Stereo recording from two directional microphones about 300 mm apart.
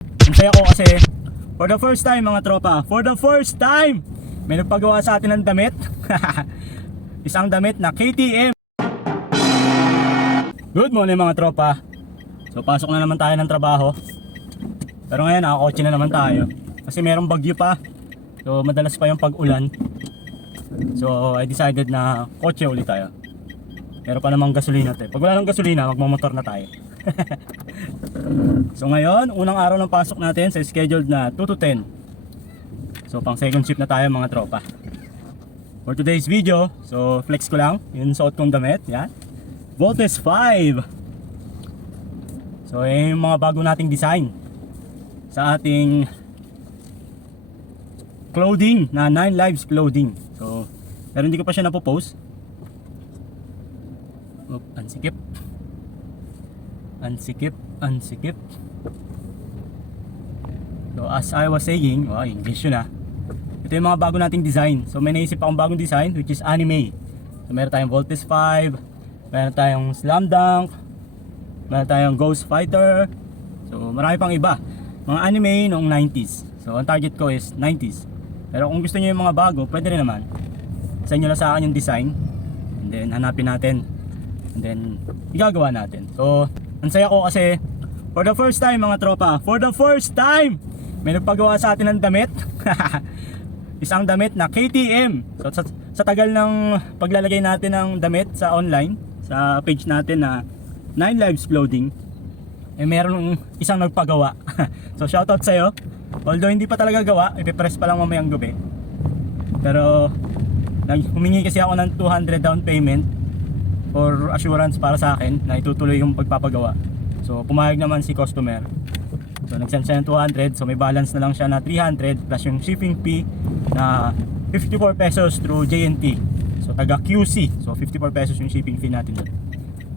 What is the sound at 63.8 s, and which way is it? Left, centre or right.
Speech, left.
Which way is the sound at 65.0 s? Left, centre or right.
Left.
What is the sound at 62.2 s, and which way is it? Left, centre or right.
Speech, left.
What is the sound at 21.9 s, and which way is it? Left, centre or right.
Speech, left.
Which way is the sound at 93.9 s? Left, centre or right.
Left.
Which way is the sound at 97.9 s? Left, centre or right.
Left.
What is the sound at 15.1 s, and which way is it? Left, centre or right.
Speech, left.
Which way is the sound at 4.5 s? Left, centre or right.
Left.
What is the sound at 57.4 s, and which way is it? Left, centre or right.
Speech, left.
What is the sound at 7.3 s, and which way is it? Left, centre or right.
Speech, left.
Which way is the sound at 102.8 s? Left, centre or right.
Left.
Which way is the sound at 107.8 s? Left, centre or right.
Left.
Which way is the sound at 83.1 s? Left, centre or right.
Left.